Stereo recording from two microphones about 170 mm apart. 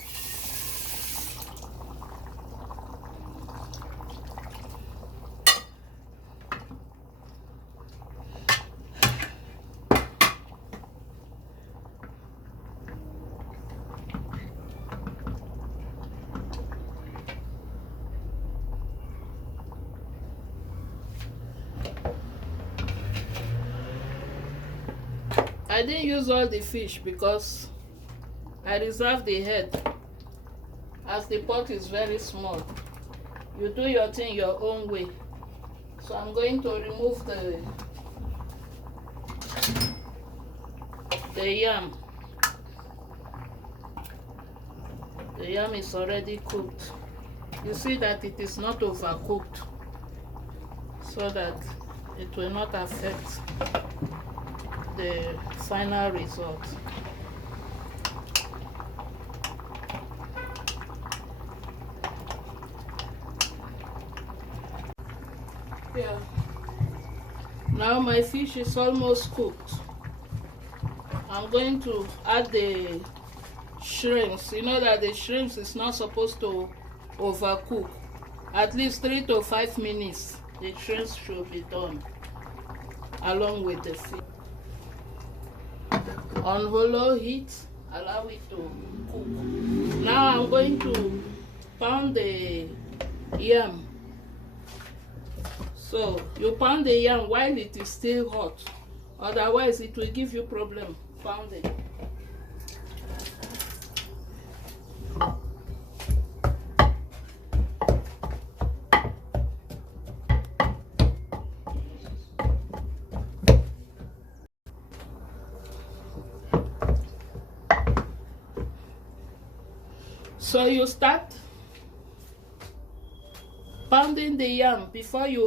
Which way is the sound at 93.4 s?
45° right (ahead or behind).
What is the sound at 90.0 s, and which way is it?
Speech, 45° right (ahead or behind).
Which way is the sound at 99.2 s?
35° right (ahead or behind).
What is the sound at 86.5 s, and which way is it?
Speech, 25° right (ahead or behind).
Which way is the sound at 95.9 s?
45° right (ahead or behind).